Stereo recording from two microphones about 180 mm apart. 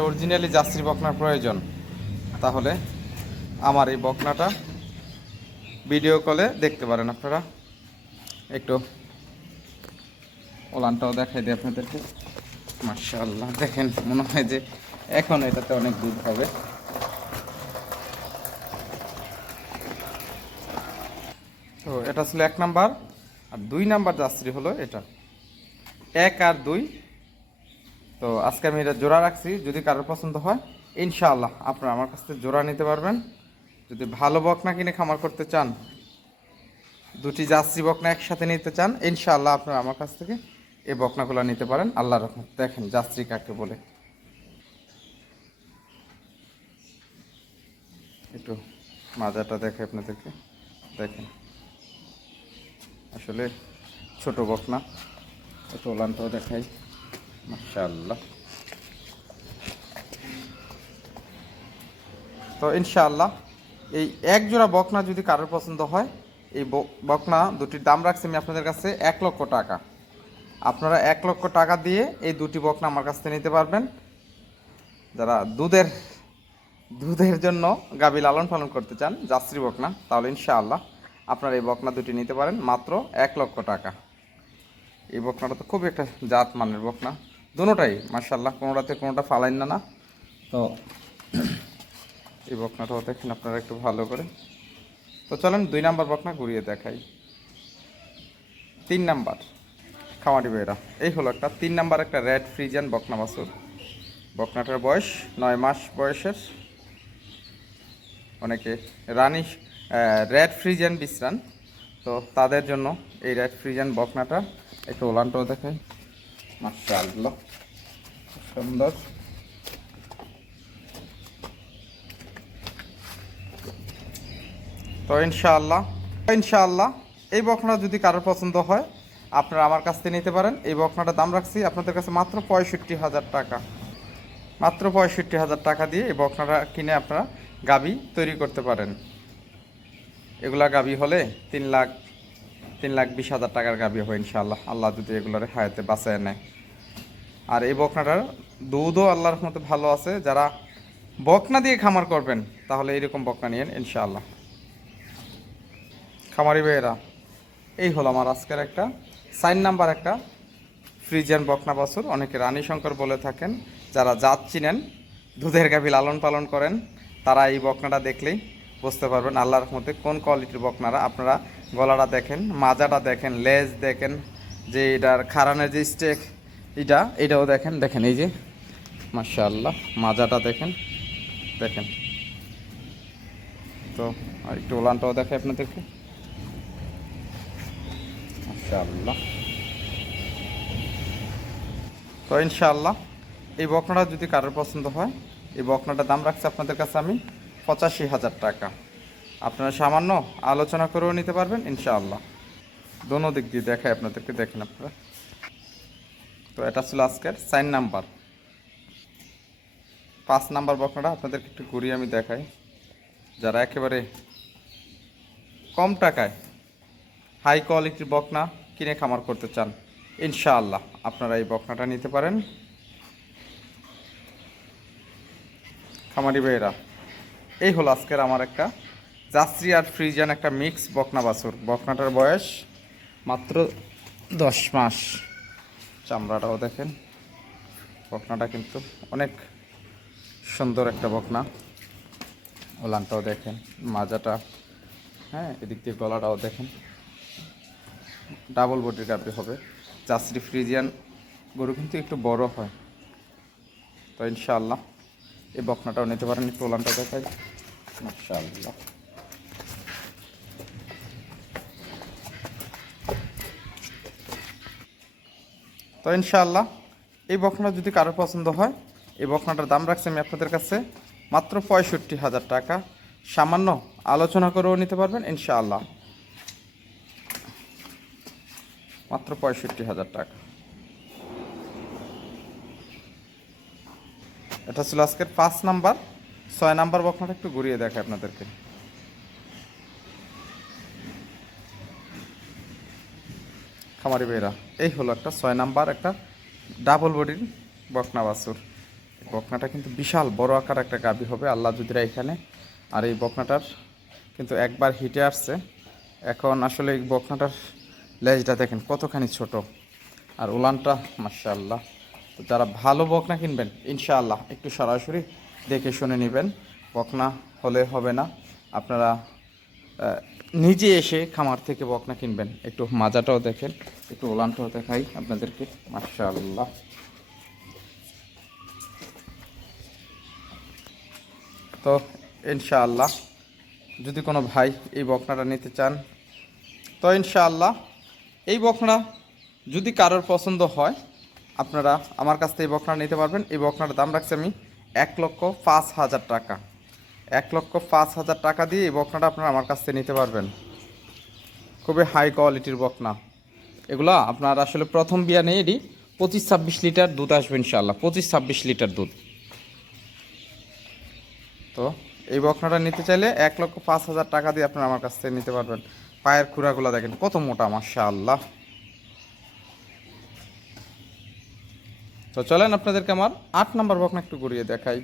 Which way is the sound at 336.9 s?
Centre (ahead or behind).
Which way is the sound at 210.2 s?
Centre (ahead or behind).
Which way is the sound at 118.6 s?
25° left (ahead or behind).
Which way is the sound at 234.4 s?
15° right (ahead or behind).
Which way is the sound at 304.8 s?
Centre (ahead or behind).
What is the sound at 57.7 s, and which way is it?
A man's voice, 5° left (ahead or behind).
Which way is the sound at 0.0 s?
5° right (ahead or behind).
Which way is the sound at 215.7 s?
Centre (ahead or behind).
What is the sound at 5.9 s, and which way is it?
A man's voice, centre (ahead or behind).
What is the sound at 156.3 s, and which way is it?
A man's voice, 5° right (ahead or behind).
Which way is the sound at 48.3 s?
5° right (ahead or behind).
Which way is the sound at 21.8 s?
5° right (ahead or behind).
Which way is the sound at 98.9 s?
Centre (ahead or behind).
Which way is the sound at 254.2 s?
Centre (ahead or behind).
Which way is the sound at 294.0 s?
Centre (ahead or behind).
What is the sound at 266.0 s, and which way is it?
A man's voice, 5° right (ahead or behind).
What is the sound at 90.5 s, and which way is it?
Dog, 15° right (ahead or behind).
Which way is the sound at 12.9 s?
Centre (ahead or behind).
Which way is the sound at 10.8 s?
Centre (ahead or behind).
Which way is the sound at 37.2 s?
Centre (ahead or behind).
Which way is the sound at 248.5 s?
Centre (ahead or behind).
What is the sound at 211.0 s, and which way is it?
Speech, centre (ahead or behind).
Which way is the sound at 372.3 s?
Centre (ahead or behind).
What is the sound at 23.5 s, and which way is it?
A man's voice, 5° right (ahead or behind).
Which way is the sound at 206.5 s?
5° right (ahead or behind).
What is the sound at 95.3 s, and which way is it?
A man's voice, centre (ahead or behind).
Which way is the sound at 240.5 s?
15° right (ahead or behind).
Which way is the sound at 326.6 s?
20° left (ahead or behind).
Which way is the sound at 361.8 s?
Centre (ahead or behind).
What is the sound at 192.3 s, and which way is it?
A man's voice, 5° right (ahead or behind).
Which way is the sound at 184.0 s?
Centre (ahead or behind).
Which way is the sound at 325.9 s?
10° left (ahead or behind).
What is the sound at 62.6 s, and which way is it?
A man's voice, centre (ahead or behind).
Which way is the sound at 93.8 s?
5° left (ahead or behind).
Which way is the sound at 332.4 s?
Centre (ahead or behind).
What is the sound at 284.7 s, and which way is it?
Speech, centre (ahead or behind).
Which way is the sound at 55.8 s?
10° left (ahead or behind).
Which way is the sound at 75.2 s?
Centre (ahead or behind).